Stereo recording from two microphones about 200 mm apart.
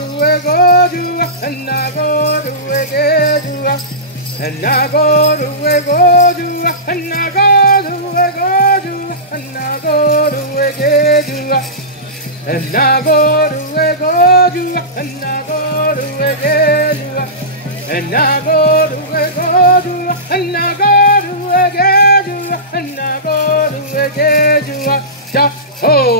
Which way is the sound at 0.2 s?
50° left (ahead or behind).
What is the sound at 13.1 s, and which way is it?
Music, 50° left (ahead or behind).